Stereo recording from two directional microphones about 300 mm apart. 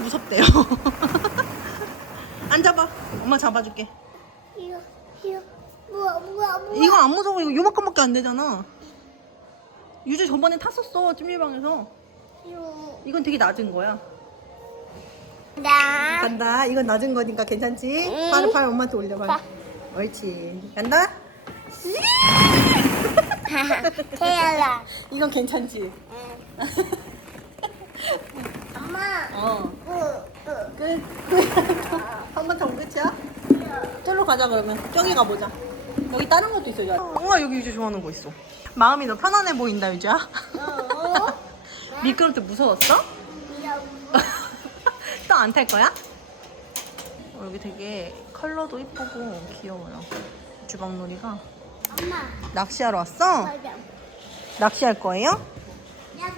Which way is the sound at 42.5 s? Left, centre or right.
Right.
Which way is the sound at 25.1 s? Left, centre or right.
Centre.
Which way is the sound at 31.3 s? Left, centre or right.
Centre.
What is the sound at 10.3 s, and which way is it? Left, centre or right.
Speech, right.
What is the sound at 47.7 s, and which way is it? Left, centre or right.
Speech, centre.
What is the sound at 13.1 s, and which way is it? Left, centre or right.
Speech, right.